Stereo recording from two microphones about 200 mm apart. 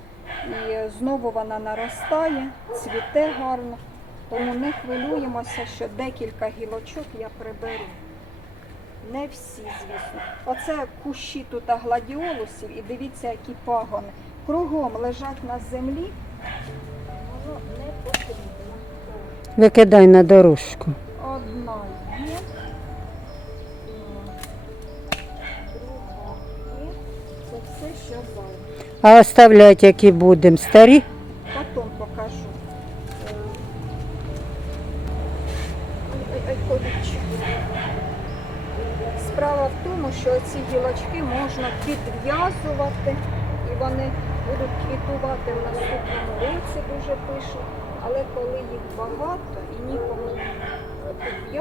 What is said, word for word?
І знову вона наростає, цвіте гарно. Тому не хвилюємося, що декілька гілочок я приберу. Не всі, звісно. Оце кущі тут гладіолусів, і дивіться, які пагони. Кругом лежать на землі, воно не потрібно. Викидай на дорожку. Одна є. Друга є. Це все, що зайве. А оставляти які будемо? Старі? Потім покажу. Ай, ай, колючі. Справа в тому, що ці гілочки можна підв'язувати, і вони будуть квітувати в наступному році дуже пишно, але коли їх багато і нікому підв'язувати,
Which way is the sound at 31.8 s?
Centre (ahead or behind).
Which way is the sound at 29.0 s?
Centre (ahead or behind).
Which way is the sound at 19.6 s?
Centre (ahead or behind).